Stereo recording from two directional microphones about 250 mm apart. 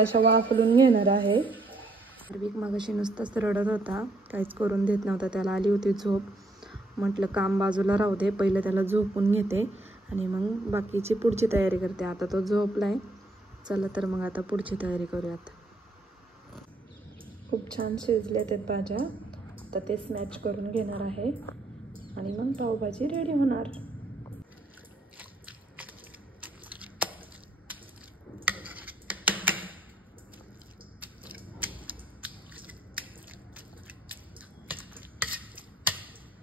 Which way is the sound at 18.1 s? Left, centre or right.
Right.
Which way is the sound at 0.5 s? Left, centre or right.
Centre.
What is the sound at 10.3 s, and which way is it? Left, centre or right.
Speech, centre.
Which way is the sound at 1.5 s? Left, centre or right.
Centre.